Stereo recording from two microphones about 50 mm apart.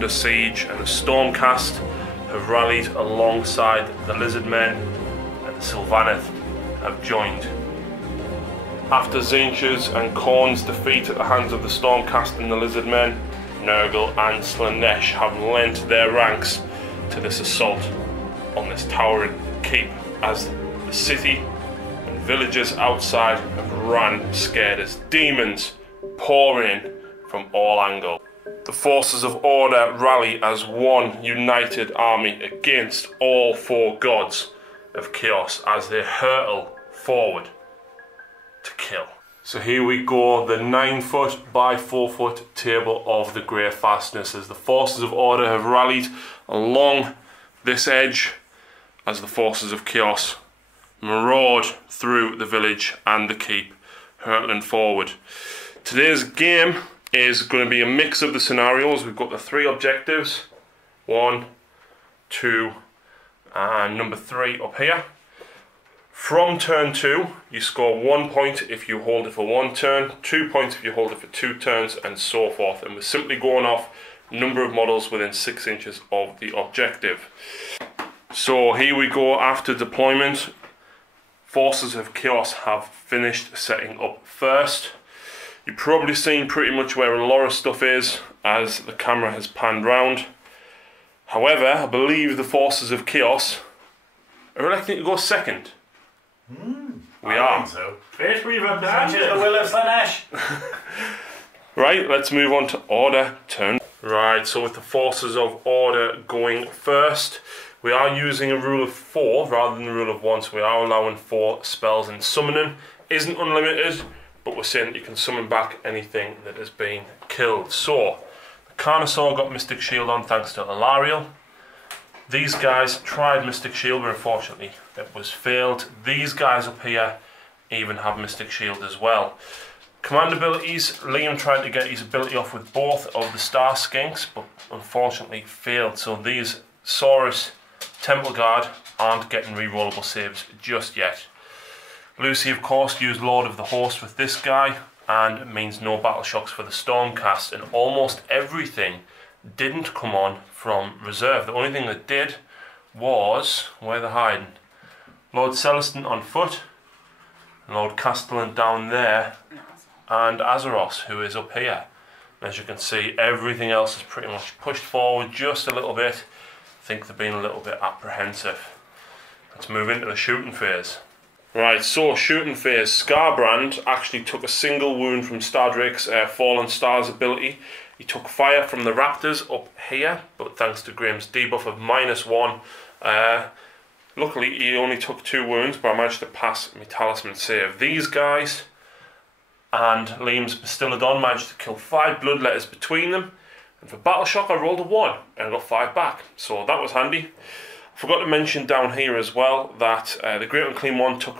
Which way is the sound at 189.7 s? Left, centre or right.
Centre.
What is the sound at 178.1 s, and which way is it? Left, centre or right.
Speech, left.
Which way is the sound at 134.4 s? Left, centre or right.
Centre.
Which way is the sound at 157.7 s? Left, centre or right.
Centre.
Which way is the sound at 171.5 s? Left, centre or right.
Centre.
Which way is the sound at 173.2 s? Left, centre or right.
Left.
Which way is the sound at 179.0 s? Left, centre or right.
Centre.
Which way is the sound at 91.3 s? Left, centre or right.
Centre.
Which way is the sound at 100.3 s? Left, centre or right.
Centre.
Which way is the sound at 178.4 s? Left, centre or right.
Centre.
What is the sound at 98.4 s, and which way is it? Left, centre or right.
Speech, left.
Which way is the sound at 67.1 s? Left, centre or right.
Centre.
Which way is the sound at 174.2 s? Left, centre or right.
Centre.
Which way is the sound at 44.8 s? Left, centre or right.
Centre.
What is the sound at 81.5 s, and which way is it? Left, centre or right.
Speech, centre.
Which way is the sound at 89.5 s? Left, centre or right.
Centre.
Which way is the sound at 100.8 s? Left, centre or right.
Centre.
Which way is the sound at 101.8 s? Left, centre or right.
Centre.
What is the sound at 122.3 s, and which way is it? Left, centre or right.
Speech, centre.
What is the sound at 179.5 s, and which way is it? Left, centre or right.
Speech, centre.